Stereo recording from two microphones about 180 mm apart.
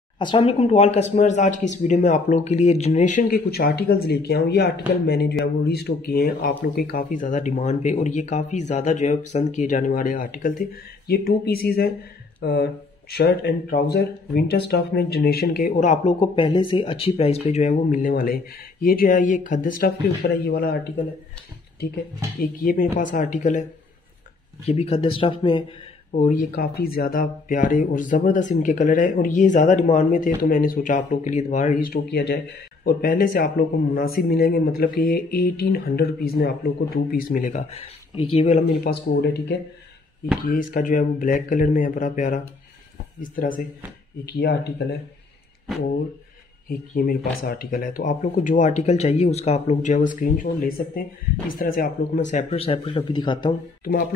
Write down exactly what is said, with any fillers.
अस्सलाम वालेकुम to all customers. आज की इस वीडियो में आप लोगों के लिए जनरेशन के कुछ आर्टिकल्स लेके आऊँ। ये आर्टिकल मैंने जो है वो रीस्टॉक किए हैं आप लोगों के काफ़ी ज़्यादा डिमांड पे, और ये काफ़ी ज़्यादा जो है पसंद किए जाने वाले आर्टिकल थे। ये टू पीसीज हैं, shirt and trouser winter stuff में जनरेशन के, और आप लोगों को पहले से अच्छी प्राइस पे जो है वो मिलने वाले हैं। ये जो है ये खद्दर स्टफ के ऊपर है, ये वाला आर्टिकल है, ठीक है। एक ये मेरे पास आर्टिकल है, ये भी खद्दर स्टफ में है, और ये काफ़ी ज़्यादा प्यारे और ज़बरदस्त इनके कलर है, और ये ज़्यादा डिमांड में थे तो मैंने सोचा आप लोगों के लिए दोबारा रीस्टॉक किया जाए, और पहले से आप लोगों को मुनासिब मिलेंगे। मतलब कि ये एटीन हंड्रेड रुपीज़ में आप लोगों को टू पीस मिलेगा। एक ये वाला मेरे पास कोड है, ठीक है। एक ये इसका जो है वो ब्लैक कलर में है, बड़ा प्यारा इस तरह से। एक ये आर्टिकल है और एक ये मेरे पास आर्टिकल है। तो आप लोग को जो आर्टिकल चाहिए उसका आप लोग जो है वो स्क्रीनशॉट ले सकते हैं। इस तरह से आप लोग को मैं सेपरेट सेपरेट अभी दिखाता हूँ। तो मैं आप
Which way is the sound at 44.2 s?
65° left (ahead or behind).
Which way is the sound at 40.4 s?
50° left (ahead or behind).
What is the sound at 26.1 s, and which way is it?
Speech, 45° left (ahead or behind).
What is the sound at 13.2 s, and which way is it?
Speech, 65° left (ahead or behind).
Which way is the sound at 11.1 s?
60° left (ahead or behind).